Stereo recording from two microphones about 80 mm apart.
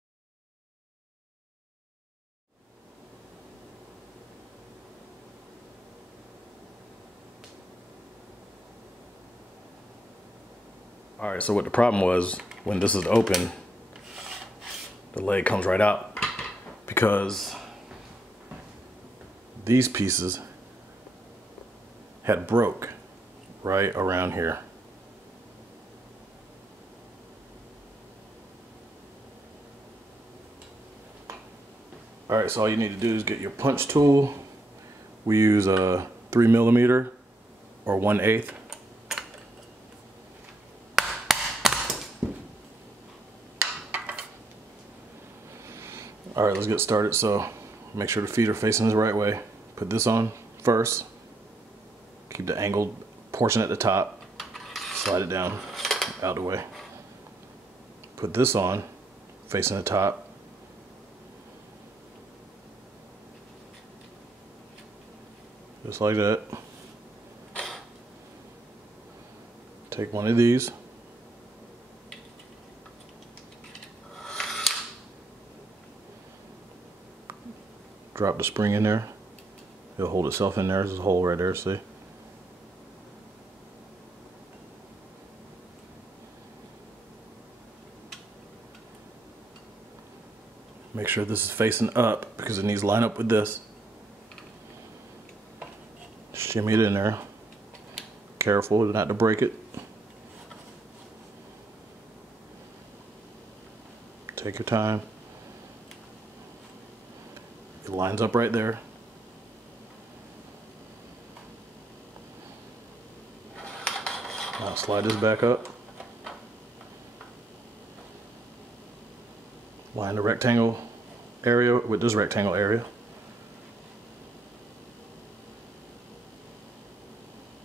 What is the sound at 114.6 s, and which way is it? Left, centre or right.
Speech, right.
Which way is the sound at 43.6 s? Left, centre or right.
Centre.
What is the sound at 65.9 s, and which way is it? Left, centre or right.
Speech, right.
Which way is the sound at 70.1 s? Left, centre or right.
Right.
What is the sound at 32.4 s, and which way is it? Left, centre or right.
Speech, right.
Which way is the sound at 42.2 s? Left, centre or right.
Centre.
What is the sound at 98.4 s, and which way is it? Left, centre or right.
Speech, right.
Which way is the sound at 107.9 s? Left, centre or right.
Right.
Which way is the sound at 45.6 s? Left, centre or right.
Right.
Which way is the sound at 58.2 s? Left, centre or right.
Right.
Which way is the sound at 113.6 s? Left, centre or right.
Centre.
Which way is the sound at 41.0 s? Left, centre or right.
Centre.